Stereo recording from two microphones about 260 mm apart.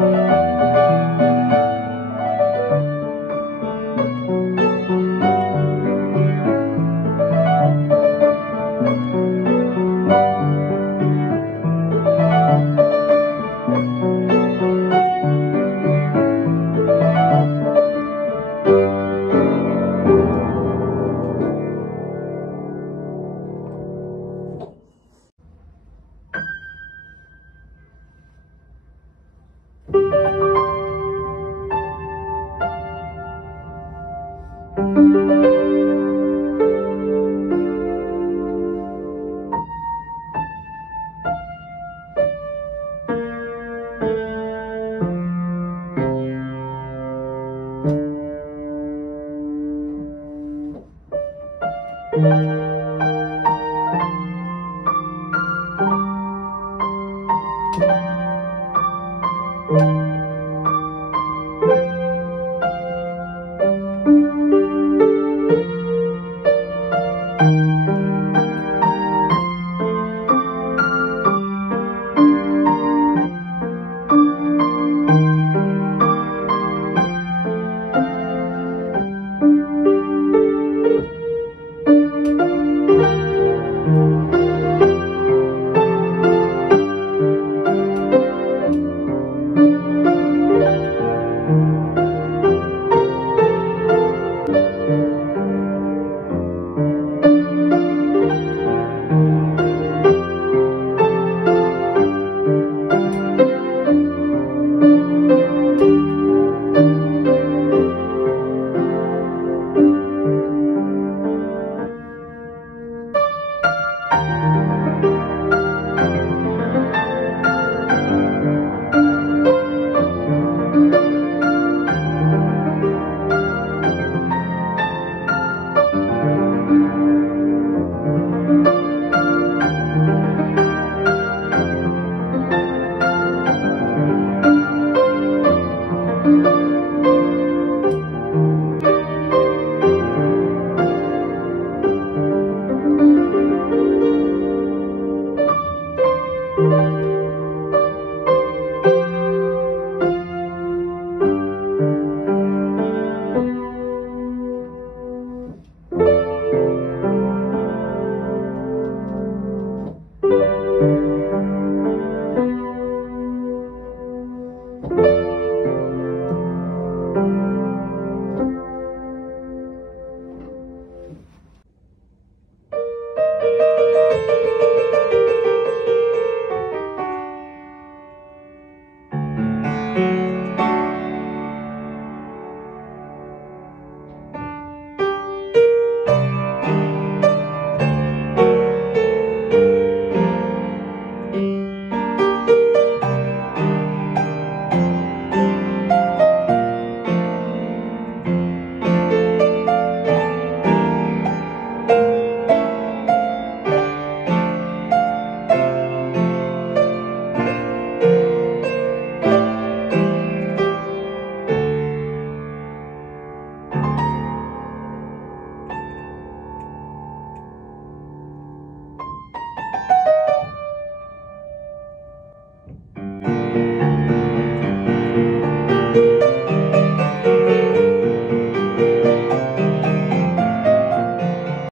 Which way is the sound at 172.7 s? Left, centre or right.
Centre.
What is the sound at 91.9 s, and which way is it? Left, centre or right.
Music, centre.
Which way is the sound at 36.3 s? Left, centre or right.
Centre.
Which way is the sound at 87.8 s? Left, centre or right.
Centre.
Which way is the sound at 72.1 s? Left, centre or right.
Centre.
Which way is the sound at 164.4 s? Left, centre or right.
Centre.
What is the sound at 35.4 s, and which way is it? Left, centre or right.
Music, right.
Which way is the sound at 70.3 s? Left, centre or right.
Right.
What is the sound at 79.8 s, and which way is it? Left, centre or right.
Music, centre.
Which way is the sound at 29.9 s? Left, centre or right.
Centre.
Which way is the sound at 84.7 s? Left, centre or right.
Centre.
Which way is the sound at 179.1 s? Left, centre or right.
Centre.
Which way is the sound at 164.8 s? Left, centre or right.
Centre.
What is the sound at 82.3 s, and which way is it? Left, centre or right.
Music, centre.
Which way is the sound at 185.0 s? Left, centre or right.
Centre.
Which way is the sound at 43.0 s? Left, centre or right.
Centre.